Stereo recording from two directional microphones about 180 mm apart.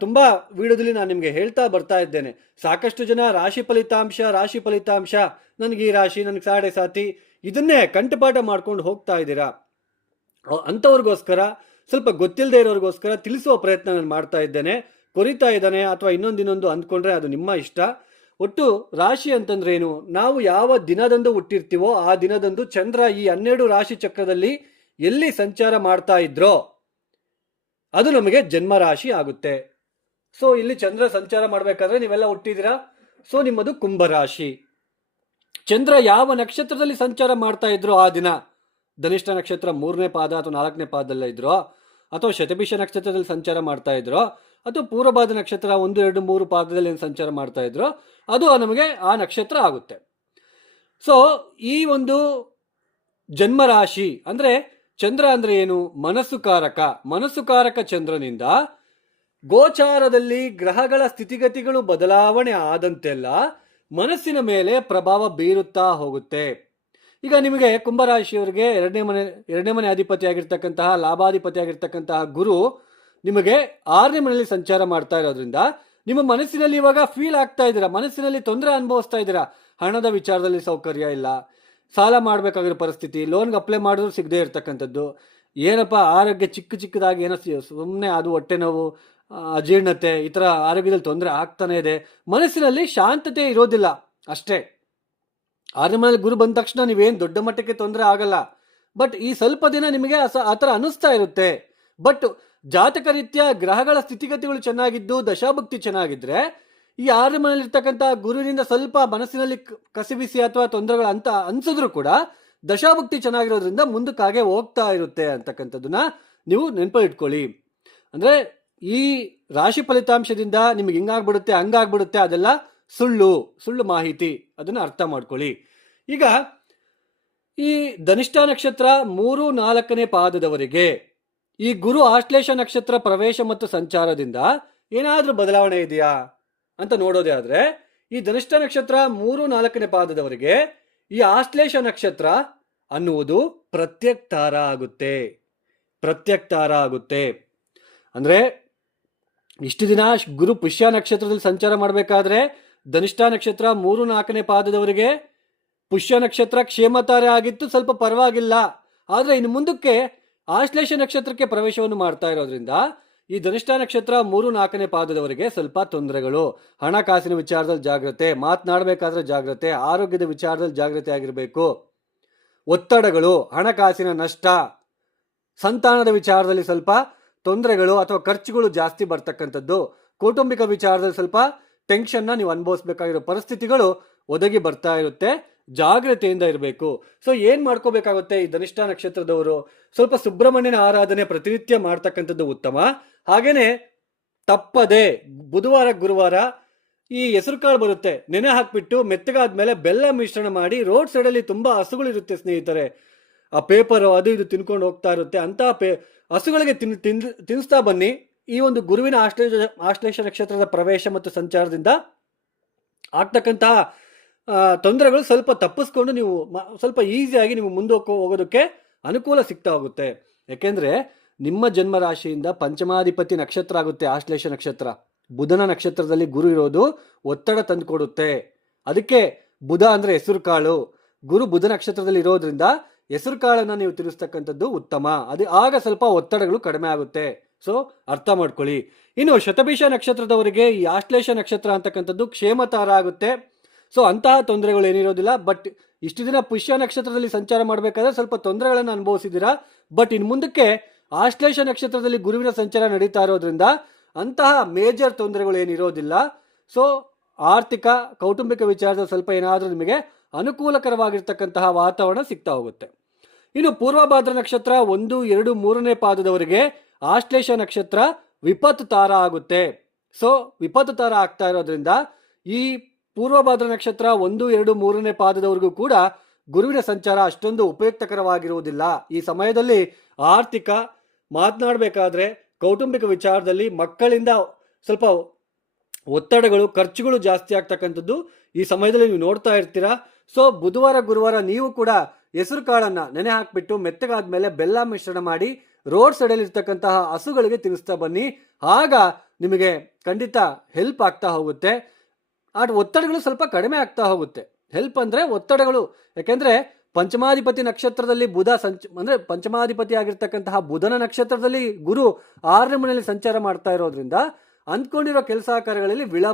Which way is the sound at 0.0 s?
50° left (ahead or behind).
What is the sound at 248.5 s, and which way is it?
Speech, 20° left (ahead or behind).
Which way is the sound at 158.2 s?
25° left (ahead or behind).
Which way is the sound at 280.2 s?
35° left (ahead or behind).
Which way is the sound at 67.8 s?
25° left (ahead or behind).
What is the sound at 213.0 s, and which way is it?
Speech, 55° left (ahead or behind).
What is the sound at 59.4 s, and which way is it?
A man's voice, 50° left (ahead or behind).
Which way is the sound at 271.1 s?
25° left (ahead or behind).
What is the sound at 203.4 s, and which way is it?
Speech, 55° left (ahead or behind).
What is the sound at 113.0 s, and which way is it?
Speech, 20° left (ahead or behind).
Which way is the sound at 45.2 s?
35° left (ahead or behind).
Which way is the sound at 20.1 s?
55° left (ahead or behind).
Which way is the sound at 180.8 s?
20° left (ahead or behind).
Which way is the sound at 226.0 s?
20° left (ahead or behind).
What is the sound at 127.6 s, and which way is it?
Speech, 35° left (ahead or behind).